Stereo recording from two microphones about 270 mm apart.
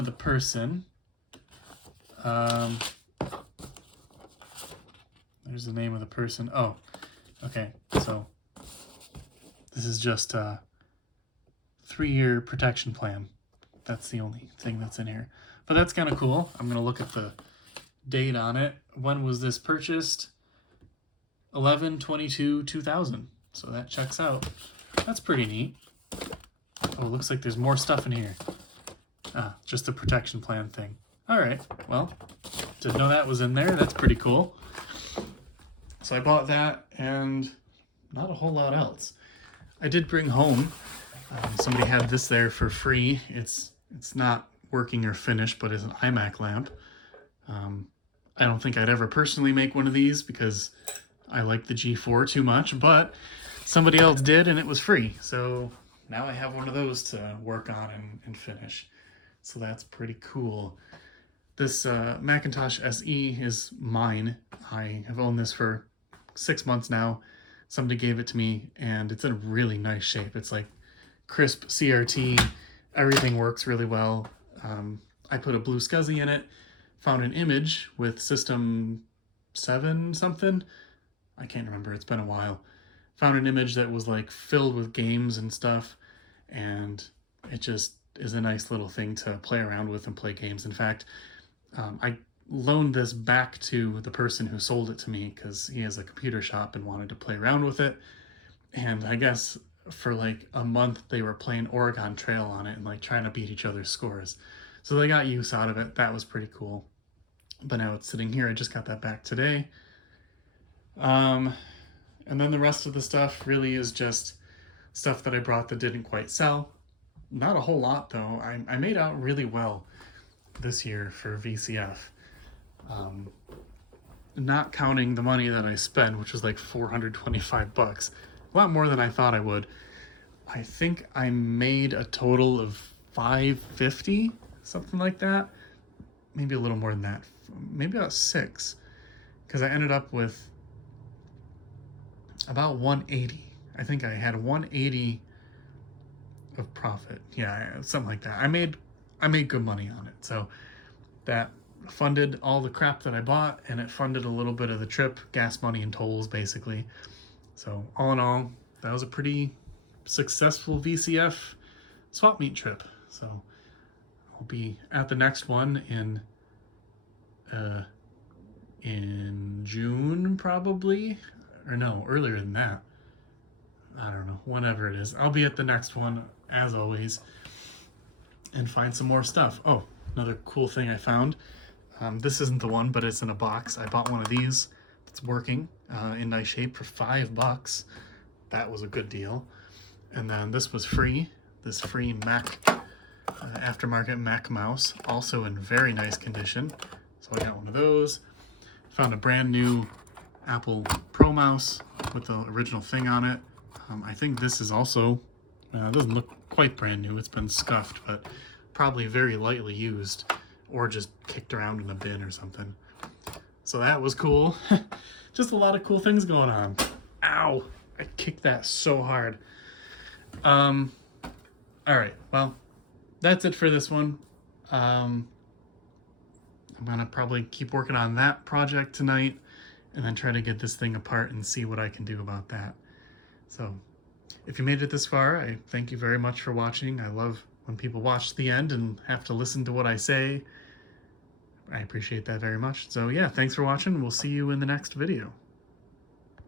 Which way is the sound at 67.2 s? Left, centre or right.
Centre.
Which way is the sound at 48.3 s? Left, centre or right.
Centre.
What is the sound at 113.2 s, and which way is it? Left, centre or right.
Speech, centre.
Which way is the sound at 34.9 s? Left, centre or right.
Centre.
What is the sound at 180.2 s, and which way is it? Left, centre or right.
Speech, left.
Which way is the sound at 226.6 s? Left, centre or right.
Centre.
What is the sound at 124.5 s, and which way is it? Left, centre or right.
Speech, centre.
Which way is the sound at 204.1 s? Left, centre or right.
Centre.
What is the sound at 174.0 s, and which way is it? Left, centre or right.
Speech, left.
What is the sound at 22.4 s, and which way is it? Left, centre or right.
Speech, centre.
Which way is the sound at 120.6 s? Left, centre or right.
Left.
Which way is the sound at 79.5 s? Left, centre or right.
Left.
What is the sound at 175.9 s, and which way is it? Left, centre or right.
Speech, left.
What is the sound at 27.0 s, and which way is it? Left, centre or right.
Speech, centre.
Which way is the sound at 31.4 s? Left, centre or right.
Centre.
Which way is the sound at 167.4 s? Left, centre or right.
Centre.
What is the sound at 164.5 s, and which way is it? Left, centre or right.
Mantra, centre.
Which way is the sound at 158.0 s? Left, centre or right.
Centre.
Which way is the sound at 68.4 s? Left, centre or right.
Centre.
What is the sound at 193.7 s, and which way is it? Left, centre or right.
Speech, centre.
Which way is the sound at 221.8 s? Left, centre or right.
Centre.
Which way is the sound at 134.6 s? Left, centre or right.
Centre.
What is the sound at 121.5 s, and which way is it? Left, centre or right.
Speech, centre.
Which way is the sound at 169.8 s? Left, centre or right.
Left.